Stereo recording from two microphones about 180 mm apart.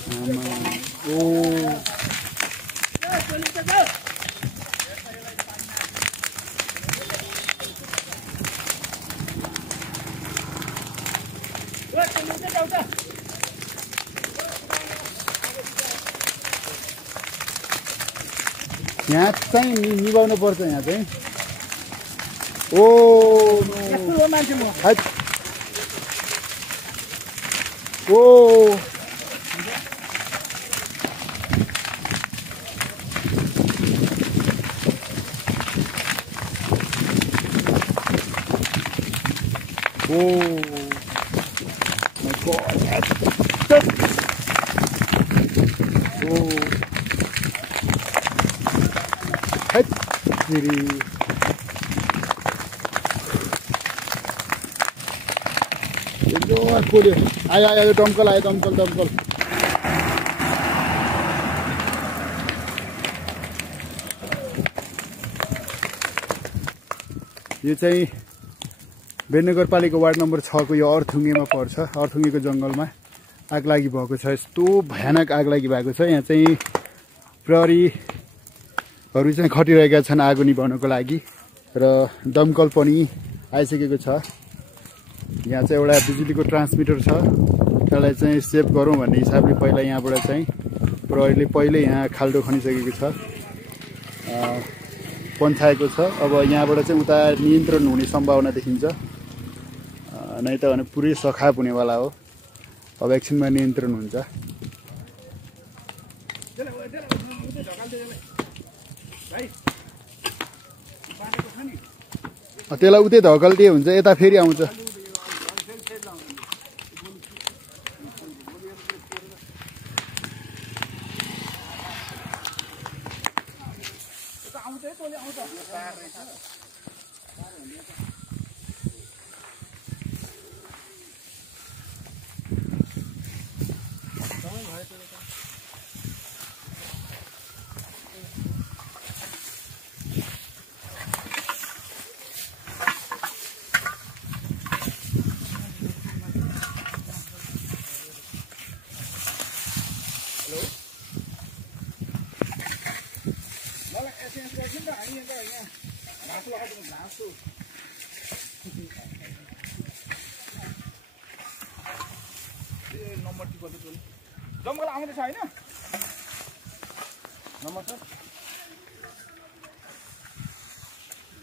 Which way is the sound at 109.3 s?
55° left (ahead or behind).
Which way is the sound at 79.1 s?
5° left (ahead or behind).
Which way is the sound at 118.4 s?
15° left (ahead or behind).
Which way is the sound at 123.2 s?
15° left (ahead or behind).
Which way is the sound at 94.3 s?
Centre (ahead or behind).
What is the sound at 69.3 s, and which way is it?
Speech, 10° left (ahead or behind).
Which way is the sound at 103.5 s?
15° right (ahead or behind).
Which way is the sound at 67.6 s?
10° left (ahead or behind).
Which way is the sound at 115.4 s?
25° left (ahead or behind).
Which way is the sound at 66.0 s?
5° left (ahead or behind).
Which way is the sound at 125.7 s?
5° left (ahead or behind).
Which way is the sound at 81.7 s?
25° left (ahead or behind).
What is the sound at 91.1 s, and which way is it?
Speech, 5° left (ahead or behind).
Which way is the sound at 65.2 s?
15° right (ahead or behind).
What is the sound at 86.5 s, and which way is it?
Speech, 5° left (ahead or behind).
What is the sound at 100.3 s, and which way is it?
Speech, 5° left (ahead or behind).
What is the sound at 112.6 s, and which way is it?
Speech, 5° right (ahead or behind).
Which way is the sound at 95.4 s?
15° right (ahead or behind).